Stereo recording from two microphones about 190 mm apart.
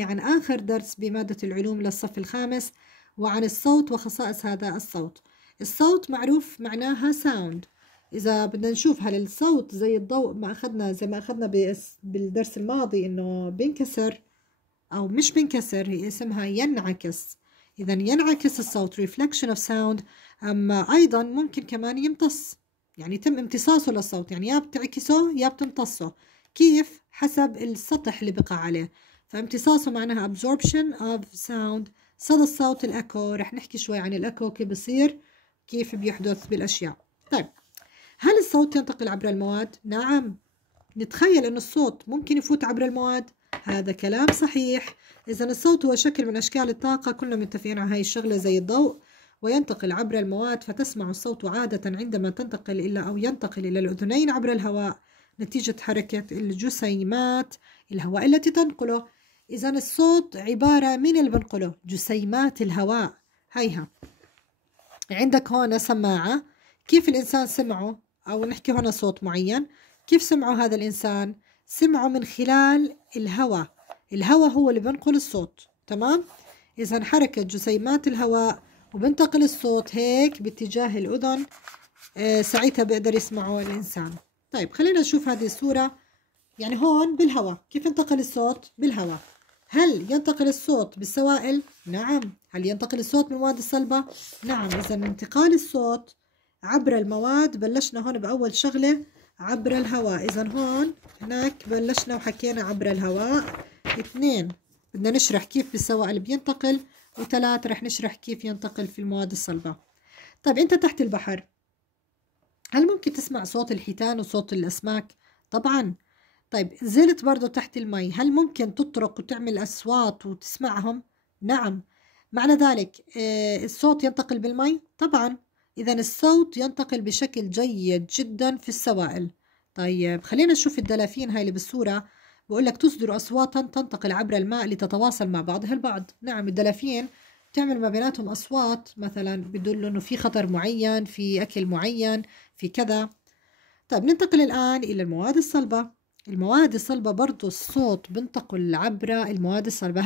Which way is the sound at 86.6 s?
40° left (ahead or behind).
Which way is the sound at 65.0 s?
55° left (ahead or behind).